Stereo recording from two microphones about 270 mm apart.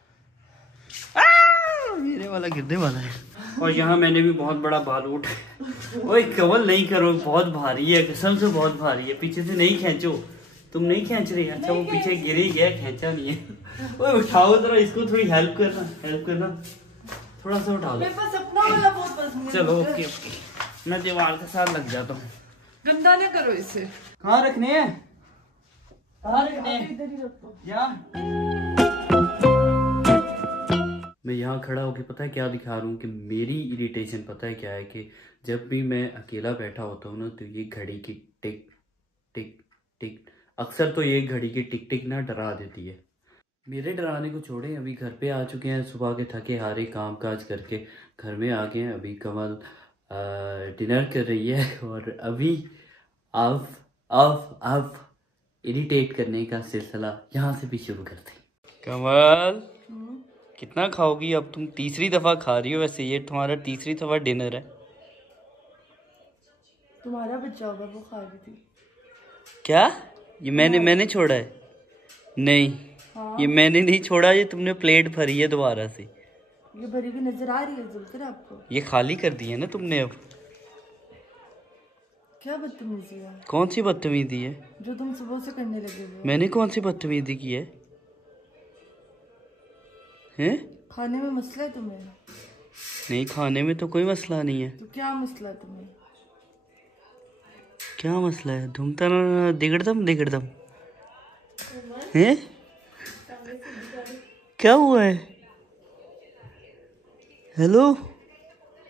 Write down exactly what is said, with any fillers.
मेरे वाला गिरने वाला है। और यहाँ मैंने भी बहुत बड़ा बालू उठाया। ओए कवल नहीं करो, बहुत भारी है, कसम से बहुत भारी है। पीछे से नहीं खींचो, तुम नहीं खींच रही। अच्छा वो पीछे गिर ही गया, खींचा नहीं है। ओए उठाओ जरा इसको, थोड़ी हेल्प करना, हेल्प करना, थोड़ा सा उठा लो। चलो ओके ओके, मैं दीवार के साथ लग जाता हूँ। गंदा ना करो इसे। कहाँ रखने हैं, कहाँ रखने हैं? यहाँ मैं यहाँ खड़ा होके पता है क्या दिखा रहा हूँ कि मेरी इरिटेशन पता है क्या है कि जब भी मैं अकेला बैठा होता हूँ ना तो ये घड़ी की टिक टिक टिक, अक्सर तो ये घड़ी की टिक टिक ना डरा देती है। मेरे डराने को छोड़े, अभी घर पे आ चुके हैं, सुबह के थके हारे काम काज करके घर में आ गए हैं। अभी कमल डिनर कर रही है और अभी अब अब अब इरिटेट करने का सिलसिला यहाँ से भी शुरू करते हैं। कमल कितना खाओगी अब? तुम तीसरी दफा खा रही हो, वैसे ये तुम्हारा तीसरी दफा डिनर है। तुम्हारा बच्चा होगा, वो खा रही थी। क्या ये मैंने मैंने छोड़ा है? नहीं हाँ। ये मैंने नहीं छोड़ा, ये तुमने प्लेट भरी है दोबारा से। ये भरी हुई नजर आ रही है जुल्फिर आपको? ये खाली कर दी है ना तुमने अब। क्या बदतमीजी है? कौन सी बदतमीजी है जो तुम सुबह से करने लगे हो? मैंने कौन सी बदतमीजी की है? हैं? खाने में मसला है तुम्हें? नहीं खाने में तो कोई मसला नहीं है। तो क्या मसला है तुम्हें? क्या मसला है? धूमता ना दिगड़दम दिगड़दम हैं? क्या हुआ है? हेलो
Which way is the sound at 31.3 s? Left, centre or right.
Centre.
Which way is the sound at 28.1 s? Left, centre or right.
Centre.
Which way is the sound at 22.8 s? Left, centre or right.
Right.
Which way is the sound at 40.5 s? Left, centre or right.
Centre.